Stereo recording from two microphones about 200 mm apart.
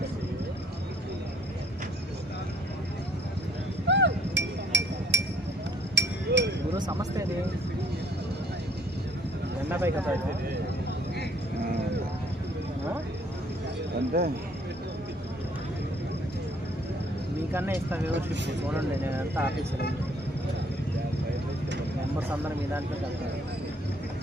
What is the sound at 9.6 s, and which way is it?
Speech, 10° right (ahead or behind).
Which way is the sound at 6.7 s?
20° right (ahead or behind).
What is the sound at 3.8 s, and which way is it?
Clink, 60° right (ahead or behind).